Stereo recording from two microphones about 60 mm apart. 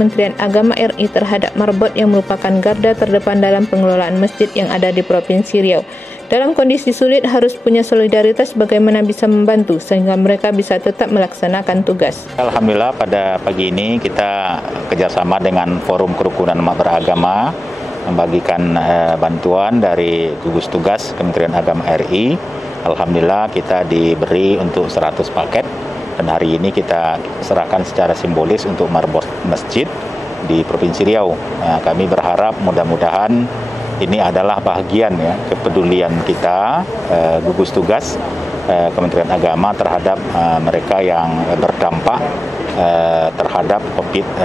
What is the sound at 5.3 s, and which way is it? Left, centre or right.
A woman's voice, left.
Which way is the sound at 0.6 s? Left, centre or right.
Left.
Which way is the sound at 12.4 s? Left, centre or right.
Centre.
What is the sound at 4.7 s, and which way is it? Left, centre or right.
Speech, centre.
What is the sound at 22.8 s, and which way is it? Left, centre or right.
Speech, centre.